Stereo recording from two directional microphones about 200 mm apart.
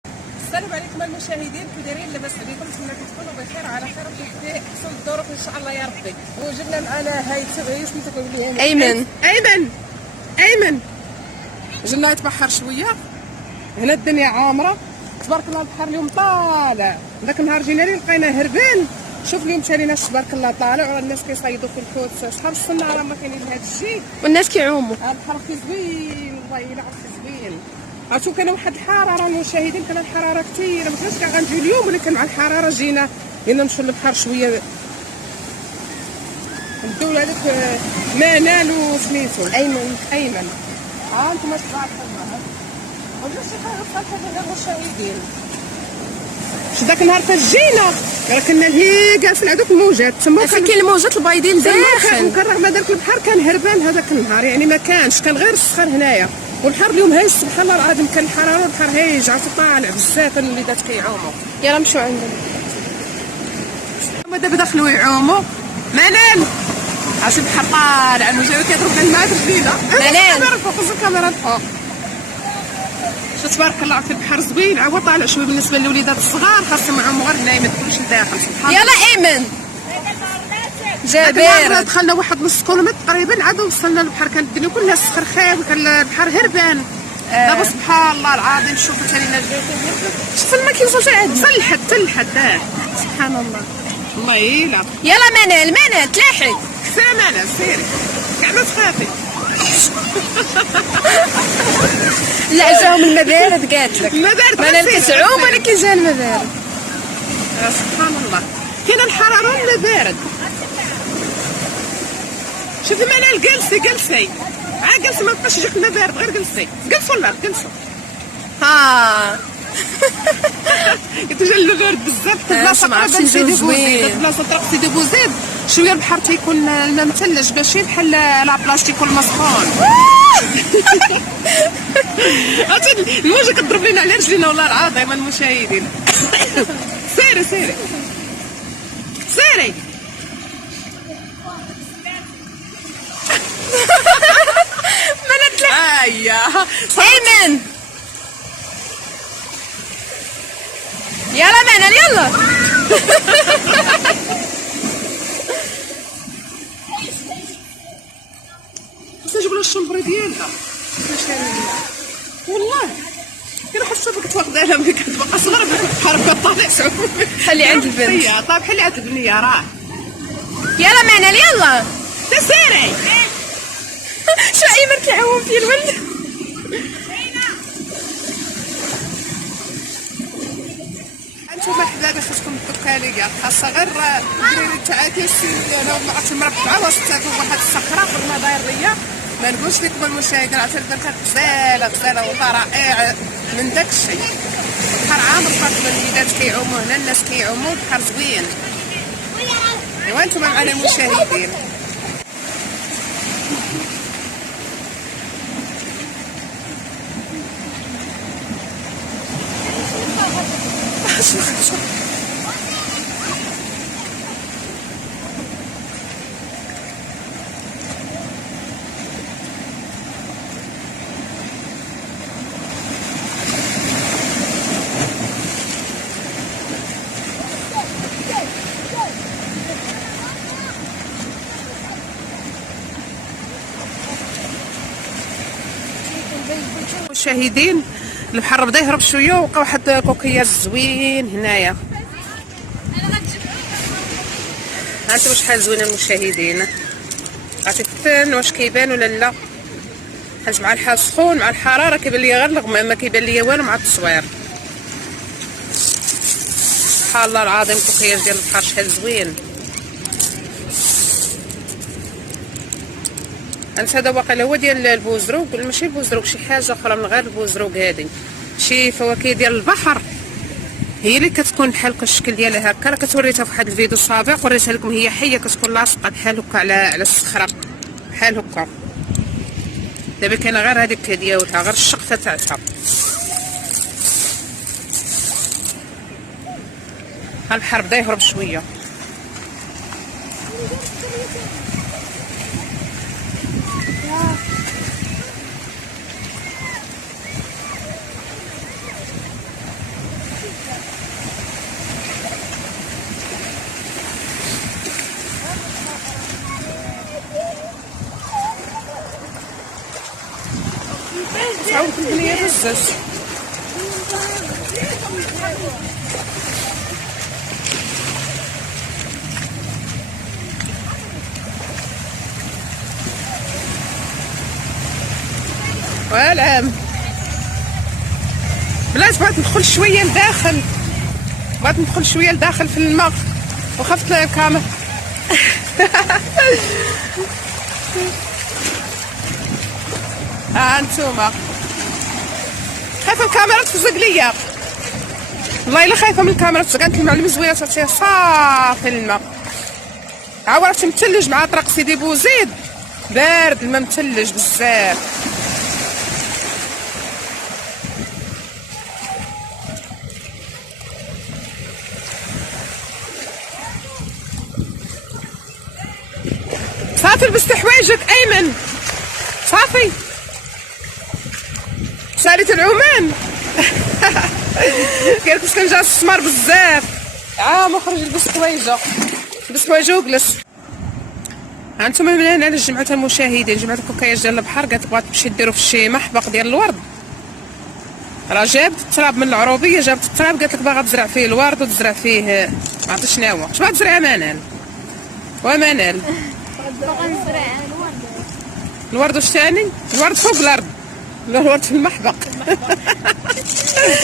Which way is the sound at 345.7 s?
5° left (ahead or behind).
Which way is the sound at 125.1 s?
25° left (ahead or behind).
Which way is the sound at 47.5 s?
35° right (ahead or behind).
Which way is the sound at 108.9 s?
35° left (ahead or behind).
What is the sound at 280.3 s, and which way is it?
Speech, centre (ahead or behind).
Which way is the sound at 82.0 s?
20° left (ahead or behind).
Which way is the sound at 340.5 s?
Centre (ahead or behind).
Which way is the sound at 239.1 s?
15° left (ahead or behind).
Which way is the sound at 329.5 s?
Centre (ahead or behind).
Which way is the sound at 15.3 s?
25° right (ahead or behind).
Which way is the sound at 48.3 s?
40° right (ahead or behind).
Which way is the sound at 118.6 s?
Centre (ahead or behind).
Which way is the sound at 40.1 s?
45° right (ahead or behind).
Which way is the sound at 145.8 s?
20° left (ahead or behind).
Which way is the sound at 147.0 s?
Centre (ahead or behind).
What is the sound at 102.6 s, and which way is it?
A man's voice, 5° left (ahead or behind).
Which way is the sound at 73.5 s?
30° left (ahead or behind).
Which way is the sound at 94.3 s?
35° left (ahead or behind).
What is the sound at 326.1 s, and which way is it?
Speech, 10° right (ahead or behind).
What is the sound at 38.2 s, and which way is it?
Speech, 40° right (ahead or behind).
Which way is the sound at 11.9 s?
25° right (ahead or behind).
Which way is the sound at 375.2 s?
Centre (ahead or behind).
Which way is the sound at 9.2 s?
45° right (ahead or behind).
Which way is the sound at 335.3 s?
15° left (ahead or behind).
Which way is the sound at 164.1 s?
20° left (ahead or behind).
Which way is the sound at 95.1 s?
Centre (ahead or behind).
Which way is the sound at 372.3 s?
Centre (ahead or behind).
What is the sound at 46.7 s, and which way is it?
Speech, 35° right (ahead or behind).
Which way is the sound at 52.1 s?
45° right (ahead or behind).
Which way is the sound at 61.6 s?
5° right (ahead or behind).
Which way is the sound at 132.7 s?
35° left (ahead or behind).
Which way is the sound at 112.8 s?
35° left (ahead or behind).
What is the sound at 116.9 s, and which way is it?
Speech, 30° left (ahead or behind).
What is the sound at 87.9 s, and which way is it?
Speech, 15° left (ahead or behind).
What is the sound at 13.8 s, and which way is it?
Speech, 45° right (ahead or behind).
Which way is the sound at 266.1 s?
10° right (ahead or behind).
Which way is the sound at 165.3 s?
35° left (ahead or behind).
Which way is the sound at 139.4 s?
30° left (ahead or behind).